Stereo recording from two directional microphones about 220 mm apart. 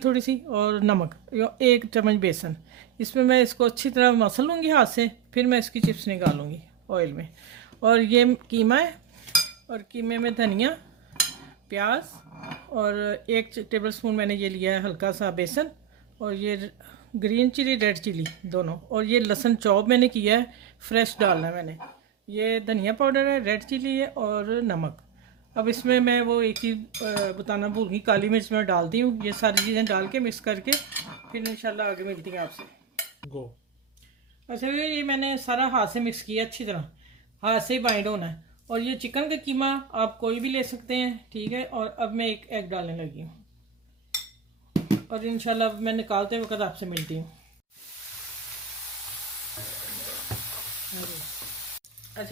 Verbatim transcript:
थोड़ी सी और नमक, एक चम्मच बेसन। इसमें मैं इसको अच्छी तरह मसल लूँगी हाथ से, फिर मैं इसकी चिप्स निकालूँगी ऑयल में। और ये कीमा है और कीमे में धनिया, प्याज और एक टेबल स्पून मैंने ये लिया है हल्का सा बेसन, और ये ग्रीन चिली रेड चिली दोनों, और ये लहसुन चॉप मैंने किया है, फ्रेश डालना है मैंने। ये धनिया पाउडर है, रेड चिली है और नमक। अब इसमें मैं वो एक चीज़ बताना भूल गई, काली मिर्च मैं डाल दी हूँ। ये सारी चीज़ें डाल के मिक्स करके फिर इंशाल्लाह आगे मिलती हैं आपसे। गो अच्छा, ये मैंने सारा हाथ से मिक्स किया, अच्छी तरह हाथ से ही बाइंड होना है। और ये चिकन का कीमा आप कोई भी ले सकते हैं, ठीक है। और अब मैं एक एग डालने लगी हूँ और इंशाल्लाह अब मैं निकालते वक्त आपसे मिलती हूँ। अच्छा,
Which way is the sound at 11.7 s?
50° right (ahead or behind).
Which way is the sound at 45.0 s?
35° right (ahead or behind).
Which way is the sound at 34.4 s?
35° right (ahead or behind).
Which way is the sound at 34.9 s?
30° right (ahead or behind).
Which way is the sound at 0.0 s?
50° right (ahead or behind).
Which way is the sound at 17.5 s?
50° right (ahead or behind).